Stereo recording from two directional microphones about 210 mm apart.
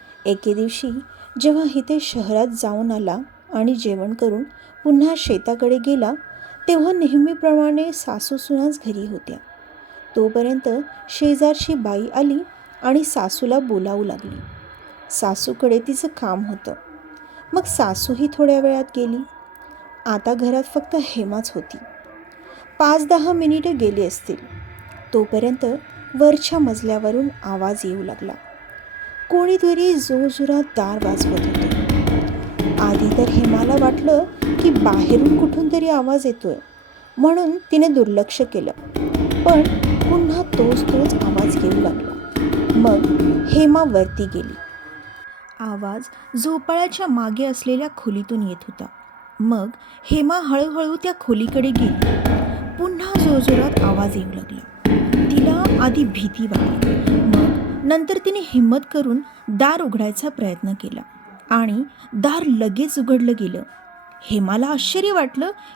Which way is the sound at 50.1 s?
25° right (ahead or behind).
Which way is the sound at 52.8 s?
25° right (ahead or behind).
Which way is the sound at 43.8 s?
30° right (ahead or behind).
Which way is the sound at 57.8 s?
25° right (ahead or behind).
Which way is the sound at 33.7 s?
30° right (ahead or behind).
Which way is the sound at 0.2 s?
35° right (ahead or behind).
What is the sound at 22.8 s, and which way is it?
A woman's voice, 30° right (ahead or behind).